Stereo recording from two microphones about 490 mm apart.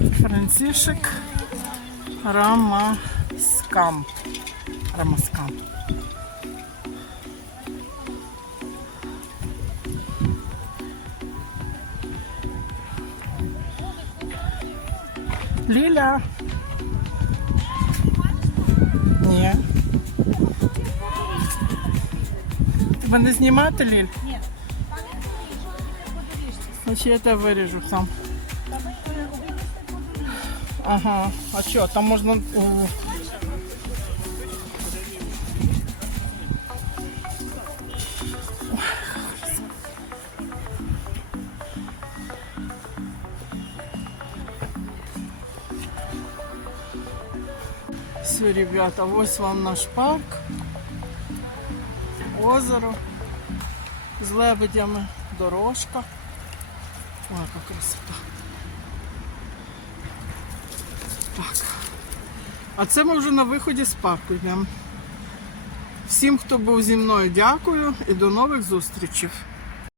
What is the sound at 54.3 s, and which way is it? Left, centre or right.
Speech, right.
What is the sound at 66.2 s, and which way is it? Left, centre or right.
Speech, right.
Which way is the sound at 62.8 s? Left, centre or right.
Right.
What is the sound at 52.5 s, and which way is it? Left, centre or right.
Speech, right.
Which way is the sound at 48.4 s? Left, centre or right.
Right.